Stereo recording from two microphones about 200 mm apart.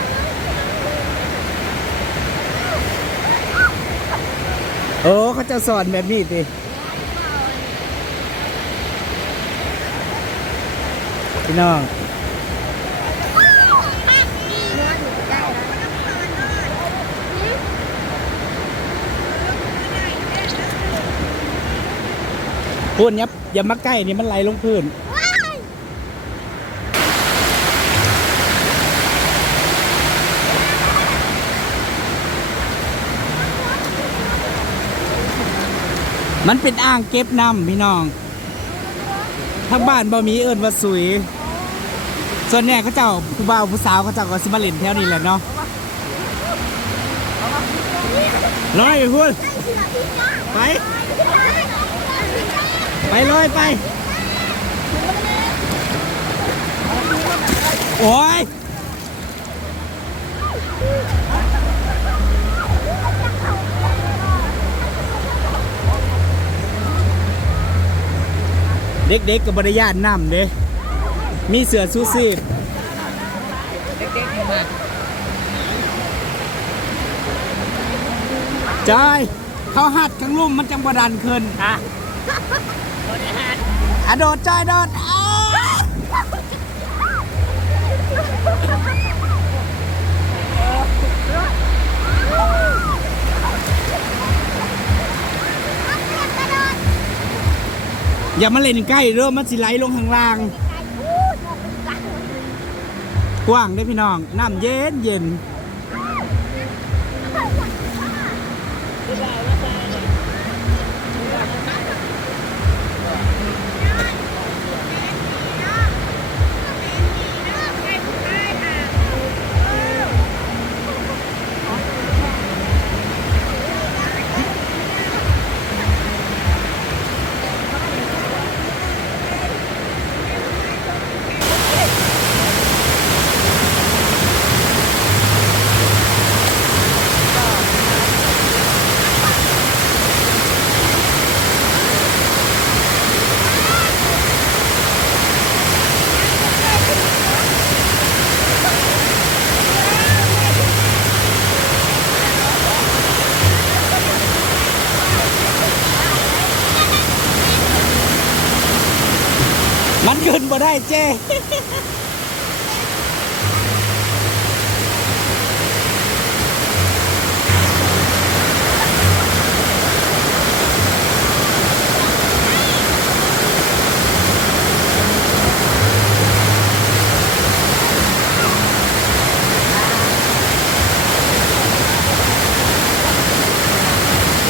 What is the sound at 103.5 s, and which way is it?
Speech, 30° left (ahead or behind).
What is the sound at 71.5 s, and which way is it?
Speech, 30° left (ahead or behind).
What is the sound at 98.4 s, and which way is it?
A man's voice, 30° left (ahead or behind).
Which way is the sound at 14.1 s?
25° right (ahead or behind).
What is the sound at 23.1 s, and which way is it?
Speech, 5° left (ahead or behind).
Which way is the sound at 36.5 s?
20° left (ahead or behind).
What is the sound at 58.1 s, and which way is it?
Speech, 35° left (ahead or behind).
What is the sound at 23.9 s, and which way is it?
Speech, 25° left (ahead or behind).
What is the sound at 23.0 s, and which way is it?
Speech, centre (ahead or behind).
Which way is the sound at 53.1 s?
40° left (ahead or behind).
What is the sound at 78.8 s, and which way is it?
Speech, 25° left (ahead or behind).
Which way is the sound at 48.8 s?
40° left (ahead or behind).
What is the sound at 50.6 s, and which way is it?
Speech, 40° left (ahead or behind).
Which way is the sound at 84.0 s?
20° left (ahead or behind).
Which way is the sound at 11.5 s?
15° left (ahead or behind).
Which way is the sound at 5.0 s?
15° left (ahead or behind).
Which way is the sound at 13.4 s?
30° right (ahead or behind).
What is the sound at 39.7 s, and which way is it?
Speech, 30° left (ahead or behind).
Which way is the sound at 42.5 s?
30° left (ahead or behind).